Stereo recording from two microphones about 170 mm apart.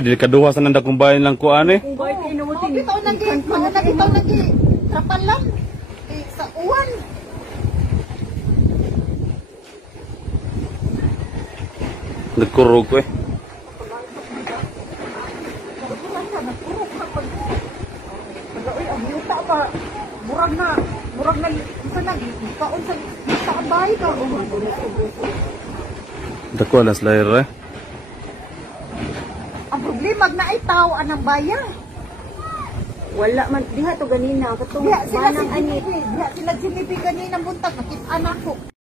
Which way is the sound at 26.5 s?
15° left (ahead or behind).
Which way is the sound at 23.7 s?
20° right (ahead or behind).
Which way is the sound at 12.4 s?
5° left (ahead or behind).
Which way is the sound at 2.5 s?
10° right (ahead or behind).